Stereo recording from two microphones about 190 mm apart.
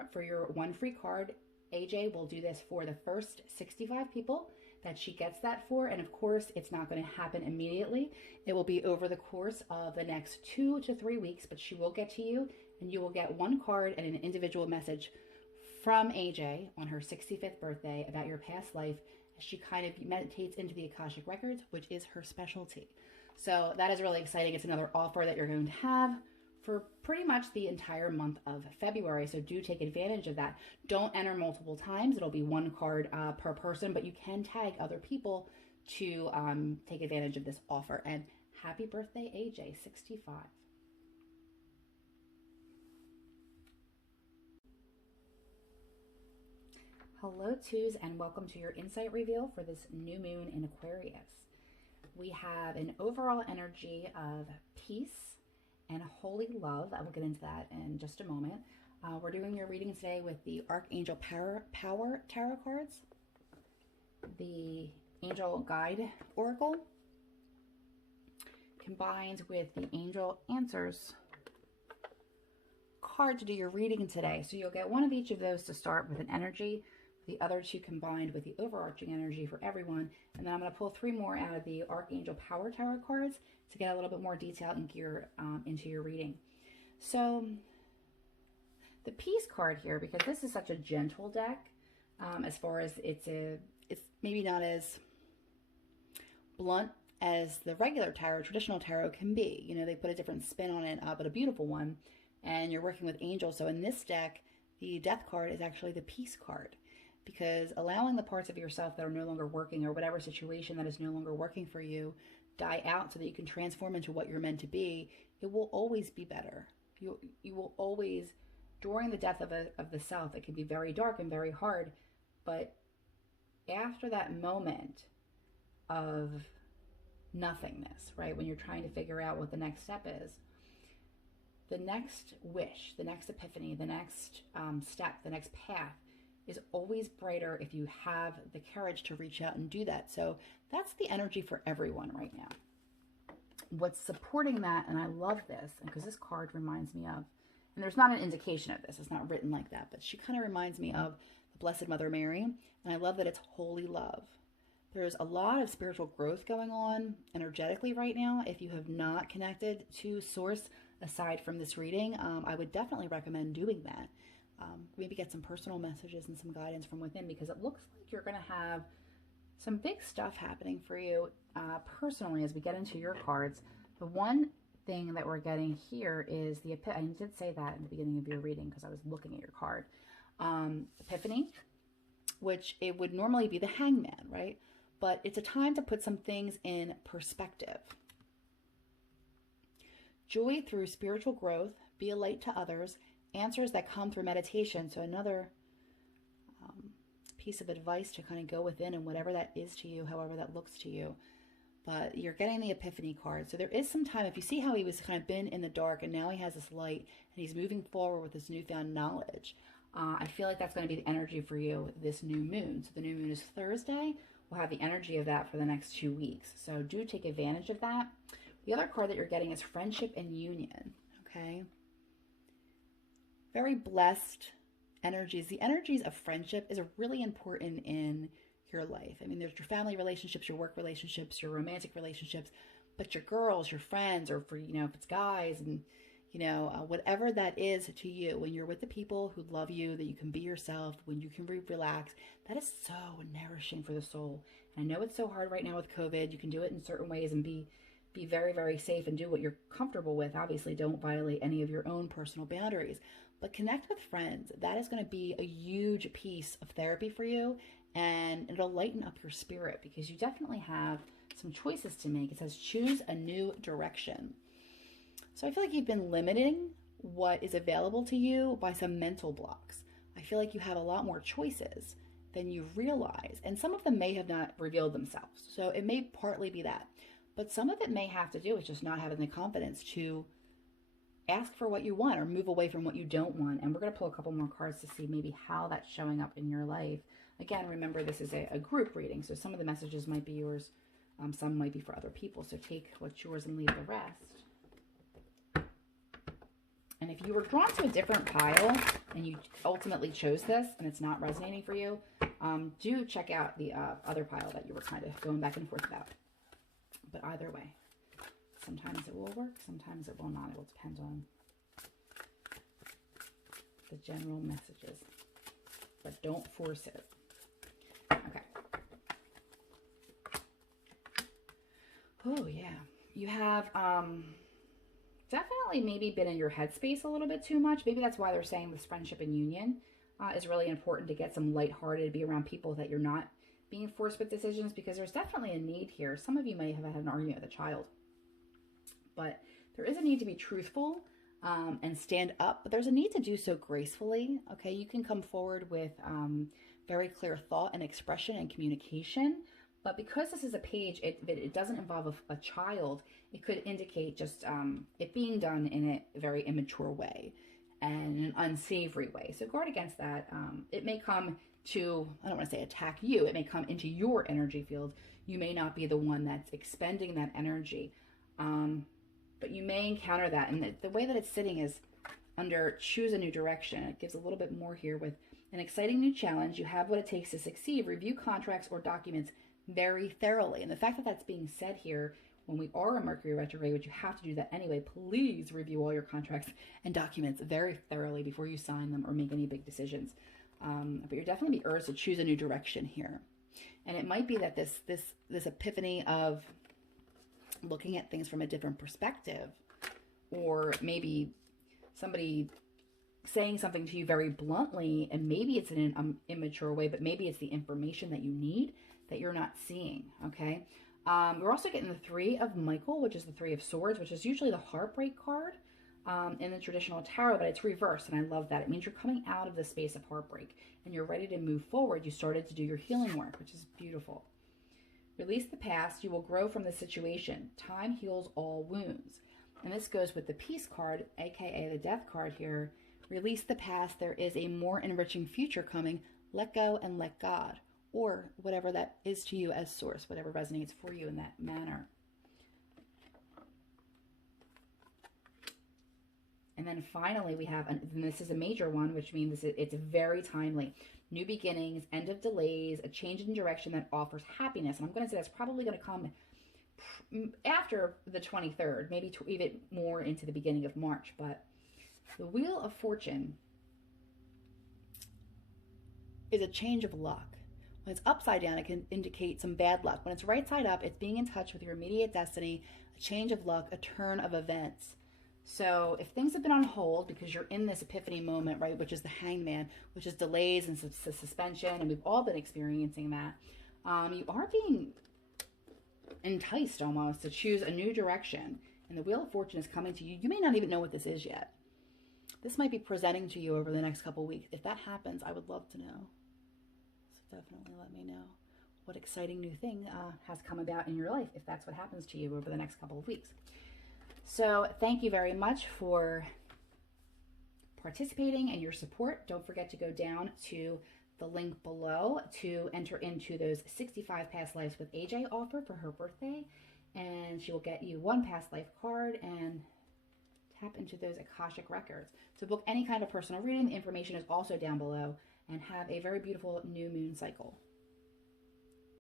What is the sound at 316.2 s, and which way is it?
Speech, 35° left (ahead or behind).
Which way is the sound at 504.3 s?
25° left (ahead or behind).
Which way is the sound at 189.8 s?
35° left (ahead or behind).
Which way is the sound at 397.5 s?
40° left (ahead or behind).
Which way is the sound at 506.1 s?
35° left (ahead or behind).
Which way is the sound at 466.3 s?
35° left (ahead or behind).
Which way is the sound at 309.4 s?
35° left (ahead or behind).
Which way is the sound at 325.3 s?
35° left (ahead or behind).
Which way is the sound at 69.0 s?
30° left (ahead or behind).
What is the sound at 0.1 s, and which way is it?
Speech, 40° left (ahead or behind).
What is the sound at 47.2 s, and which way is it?
Speech, 25° left (ahead or behind).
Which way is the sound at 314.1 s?
35° left (ahead or behind).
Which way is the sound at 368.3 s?
35° left (ahead or behind).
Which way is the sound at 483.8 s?
35° left (ahead or behind).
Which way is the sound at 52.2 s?
30° left (ahead or behind).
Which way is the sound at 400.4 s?
35° left (ahead or behind).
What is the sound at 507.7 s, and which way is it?
Speech, 40° left (ahead or behind).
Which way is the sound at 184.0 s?
35° left (ahead or behind).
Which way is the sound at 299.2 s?
35° left (ahead or behind).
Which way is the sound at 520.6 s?
40° left (ahead or behind).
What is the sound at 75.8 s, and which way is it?
Speech, 15° left (ahead or behind).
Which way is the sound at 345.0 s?
30° left (ahead or behind).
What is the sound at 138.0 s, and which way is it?
Speech, 30° left (ahead or behind).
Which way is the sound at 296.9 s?
40° left (ahead or behind).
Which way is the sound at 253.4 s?
40° left (ahead or behind).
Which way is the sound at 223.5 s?
40° left (ahead or behind).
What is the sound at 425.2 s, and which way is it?
Speech, 35° left (ahead or behind).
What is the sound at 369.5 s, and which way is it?
Speech, 35° left (ahead or behind).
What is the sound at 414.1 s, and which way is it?
Speech, 30° left (ahead or behind).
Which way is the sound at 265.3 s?
35° left (ahead or behind).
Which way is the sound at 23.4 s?
45° left (ahead or behind).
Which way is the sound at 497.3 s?
30° left (ahead or behind).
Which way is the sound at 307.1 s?
30° left (ahead or behind).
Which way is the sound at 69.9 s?
20° left (ahead or behind).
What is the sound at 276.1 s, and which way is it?
Speech, 35° left (ahead or behind).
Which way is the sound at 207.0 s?
35° left (ahead or behind).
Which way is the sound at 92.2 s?
30° left (ahead or behind).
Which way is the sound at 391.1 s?
35° left (ahead or behind).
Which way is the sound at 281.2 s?
35° left (ahead or behind).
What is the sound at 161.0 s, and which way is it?
Speech, 30° left (ahead or behind).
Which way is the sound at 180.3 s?
30° left (ahead or behind).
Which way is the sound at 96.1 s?
35° left (ahead or behind).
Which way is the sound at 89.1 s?
30° left (ahead or behind).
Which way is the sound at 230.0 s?
35° left (ahead or behind).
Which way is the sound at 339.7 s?
30° left (ahead or behind).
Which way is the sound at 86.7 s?
35° left (ahead or behind).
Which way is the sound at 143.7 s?
15° left (ahead or behind).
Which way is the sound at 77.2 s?
25° left (ahead or behind).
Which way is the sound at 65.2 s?
25° left (ahead or behind).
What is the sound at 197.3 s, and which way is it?
Speech, 35° left (ahead or behind).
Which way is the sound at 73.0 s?
30° left (ahead or behind).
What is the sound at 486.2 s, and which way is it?
Speech, 40° left (ahead or behind).